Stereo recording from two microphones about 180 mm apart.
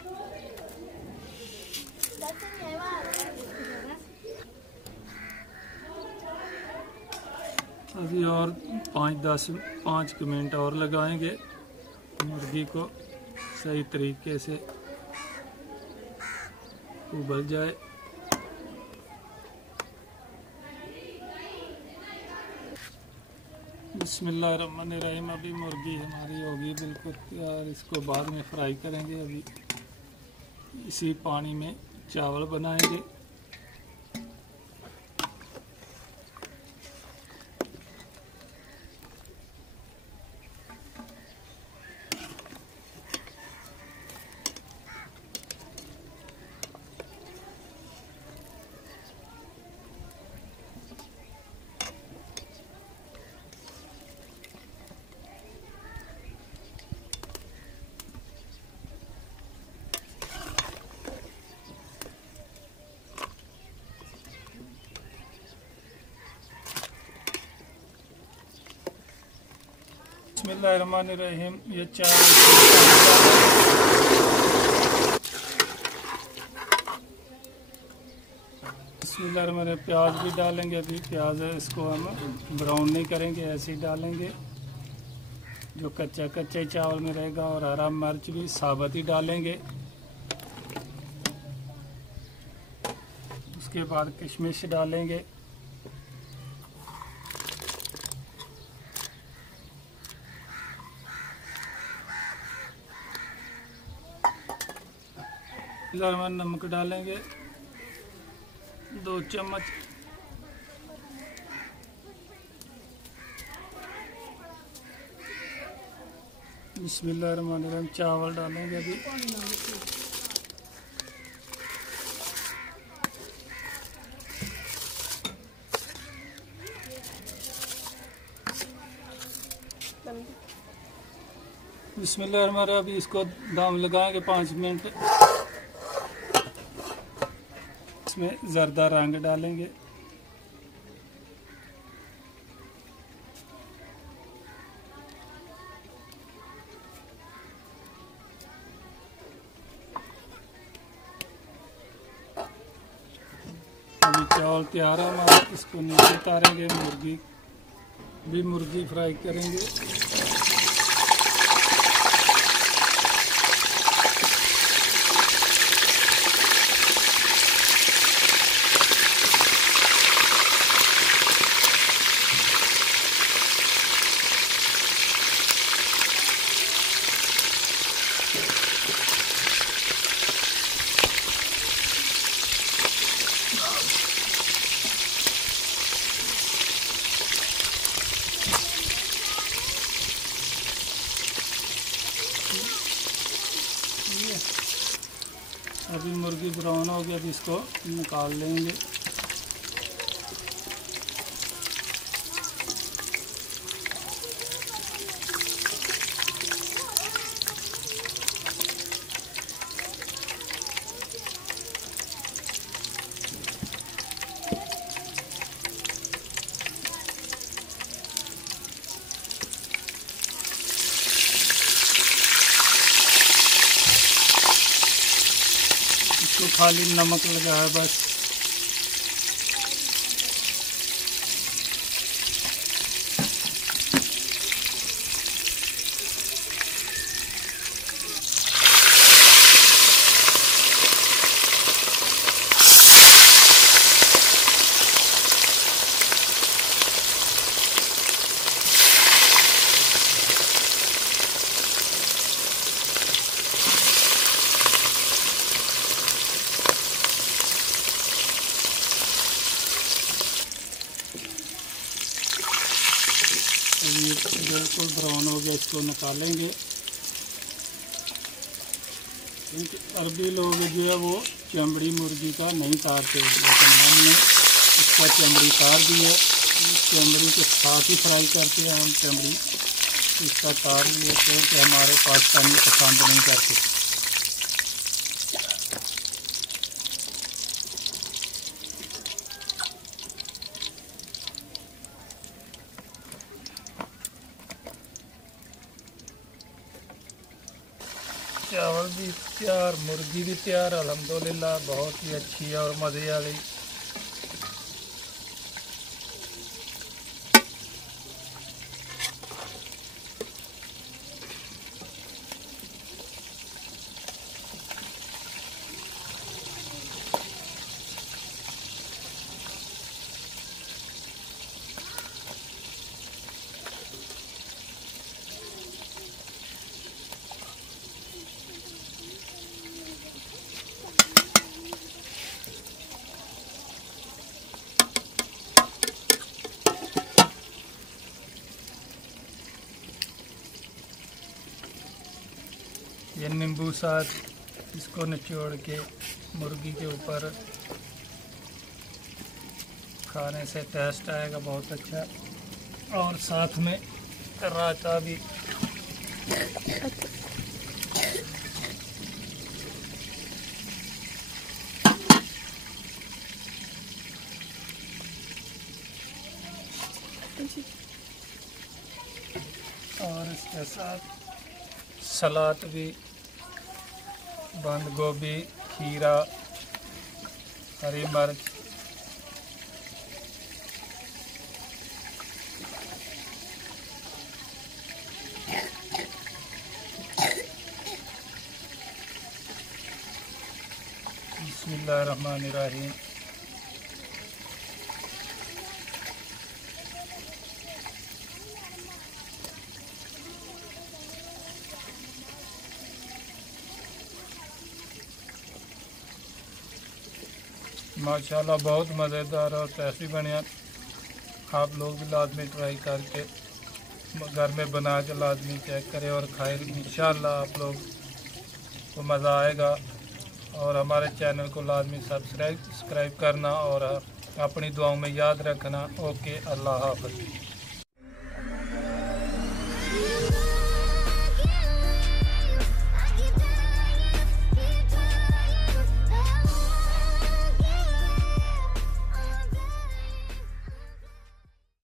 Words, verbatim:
अभी और पाँच दस पाँच मिनट और लगाएंगे मुर्गी को सही तरीके से उबल जाए। बिस्मिल्लाहिर्रहमानिर्रहीम। अभी मुर्गी हमारी होगी बिल्कुल तैयार, इसको बाद में फ्राई करेंगे। अभी इसी पानी में चावल बनाएंगे। बिस्मिल्लाहिर्रहमानिर्रहीम। ये चावल बिस्मिल्लाहिर्रहमानिर्रहीम। प्याज भी डालेंगे। अभी प्याज है इसको हम ब्राउन नहीं करेंगे, ऐसे ही डालेंगे जो कच्चा कच्चा चावल में रहेगा। और हरा मिर्च भी साबुत ही डालेंगे। उसके बाद किशमिश डालेंगे। नमक डालेंगे दो चम्मच। बिस्मिल्लाहिर्रहमानिर्रहीम। चावल डालेंगे अभी। बिस्मिल्लाहिर्रहमानिर्रहीम। अभी इसको दम लगाएंगे पाँच मिनट। इसमें जर्दा रंग डालेंगे। अभी चावल तैयार है हमारा, इसको नीचे उतारेंगे। मुर्गी भी मुर्गी फ्राई करेंगे। अभी मुर्गी ब्राउन हो गया, अभी इसको निकाल लेंगे। तो खाली नमक लगा है बस। बिल्कुल ब्राउन हो गया, इसको निकालेंगे। अरबी लोग जो है वो चमड़ी मुर्गी का नहीं तारते, लेकिन हमने इसका चमड़ी तार दी है। चमड़ी के साथ ही फ्राई करते हैं हम, चमड़ी इसका तार लेते हैं कि हमारे पाकिस्तानी पसंद नहीं करते। चावल भी तैयार, मुर्गी भी तैयार अल्हम्दुलिल्लाह, बहुत ही अच्छी है और मज़े वाली। ये नींबू साथ इसको निचोड़ के मुर्गी के ऊपर खाने से टेस्ट आएगा बहुत अच्छा। और साथ में रायता भी। और इसके साथ सलाद भी, बंद गोभी, खीरा, हरी मिर्च। बिस्मिल्लाहिर्रहमानिर्रहीम। माशाल्लाह बहुत मज़ेदार और टेस्टी बने। आप लोग भी लाजमी ट्राई करके घर में बना के लाजमी चेक करें और खाएं। इंशाल्लाह आप लोग को मज़ा आएगा। और हमारे चैनल को लाजमी सब्सक्राइब सब्सक्राइब करना और अपनी दुआओं में याद रखना। ओके, अल्लाह हाफ़िज़।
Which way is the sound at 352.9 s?
20° right (ahead or behind).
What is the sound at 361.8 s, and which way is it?
Stir, 30° right (ahead or behind).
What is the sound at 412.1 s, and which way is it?
Speech, centre (ahead or behind).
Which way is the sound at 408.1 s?
Centre (ahead or behind).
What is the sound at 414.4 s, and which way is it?
Speech, 5° left (ahead or behind).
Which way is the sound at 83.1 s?
45° left (ahead or behind).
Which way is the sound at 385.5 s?
55° left (ahead or behind).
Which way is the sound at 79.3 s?
40° left (ahead or behind).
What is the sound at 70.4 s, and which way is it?
Speech, 50° left (ahead or behind).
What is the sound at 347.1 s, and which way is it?
Speech, 5° left (ahead or behind).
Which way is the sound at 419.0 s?
5° left (ahead or behind).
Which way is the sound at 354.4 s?
5° right (ahead or behind).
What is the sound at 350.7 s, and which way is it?
Speech, centre (ahead or behind).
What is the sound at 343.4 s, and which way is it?
Pour, 5° left (ahead or behind).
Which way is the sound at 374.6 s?
Centre (ahead or behind).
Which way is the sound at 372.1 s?
Centre (ahead or behind).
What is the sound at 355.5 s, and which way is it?
Water, 50° right (ahead or behind).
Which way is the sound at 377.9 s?
5° left (ahead or behind).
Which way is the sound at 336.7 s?
Centre (ahead or behind).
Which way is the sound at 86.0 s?
40° left (ahead or behind).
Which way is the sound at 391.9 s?
5° left (ahead or behind).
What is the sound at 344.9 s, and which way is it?
Speech, 5° right (ahead or behind).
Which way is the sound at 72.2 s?
5° left (ahead or behind).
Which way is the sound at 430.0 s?
Centre (ahead or behind).